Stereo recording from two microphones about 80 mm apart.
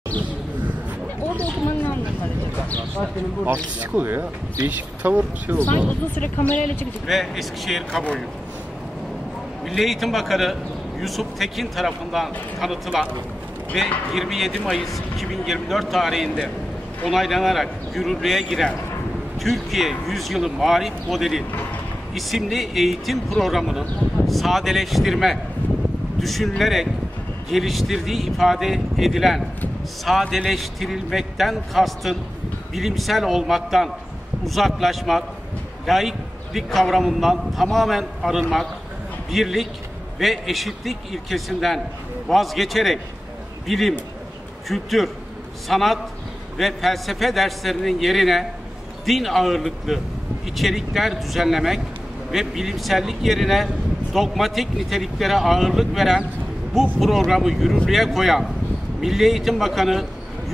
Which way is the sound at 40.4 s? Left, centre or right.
Centre.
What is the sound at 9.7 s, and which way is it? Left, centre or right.
Speech, centre.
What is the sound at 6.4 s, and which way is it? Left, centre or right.
Speech, left.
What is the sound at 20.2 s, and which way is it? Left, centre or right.
A man's voice, centre.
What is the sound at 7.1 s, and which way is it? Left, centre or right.
Speech, centre.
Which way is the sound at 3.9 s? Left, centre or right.
Right.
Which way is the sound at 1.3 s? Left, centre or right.
Centre.